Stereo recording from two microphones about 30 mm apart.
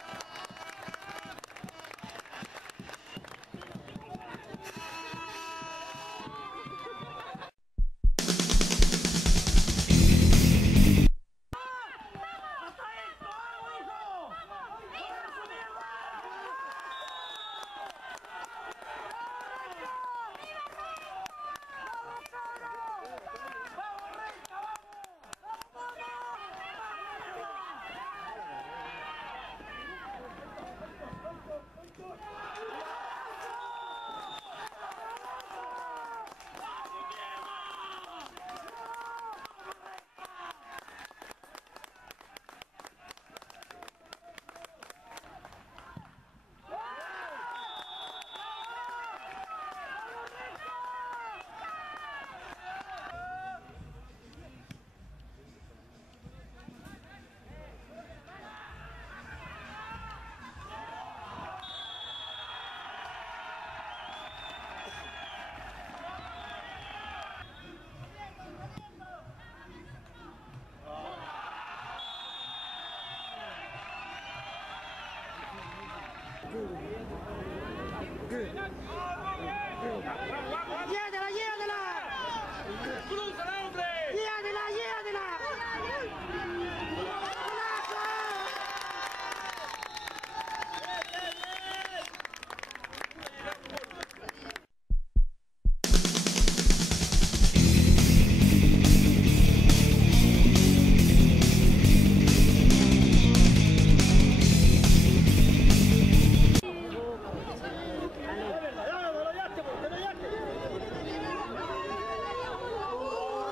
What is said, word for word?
¡Llévatela, llévatela! ¡Crúzala, hombre! ¡Llévatela, llévatela!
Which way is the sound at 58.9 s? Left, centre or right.
Centre.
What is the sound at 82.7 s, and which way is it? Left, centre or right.
Speech, centre.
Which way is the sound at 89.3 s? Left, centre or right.
Left.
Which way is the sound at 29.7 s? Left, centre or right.
Right.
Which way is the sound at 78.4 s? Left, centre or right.
Right.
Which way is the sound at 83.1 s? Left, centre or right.
Left.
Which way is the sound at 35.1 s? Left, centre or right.
Right.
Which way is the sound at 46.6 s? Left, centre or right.
Centre.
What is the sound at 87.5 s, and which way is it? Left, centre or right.
Crowd, left.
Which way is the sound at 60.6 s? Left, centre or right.
Right.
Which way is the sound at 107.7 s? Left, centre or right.
Left.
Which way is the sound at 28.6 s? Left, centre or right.
Centre.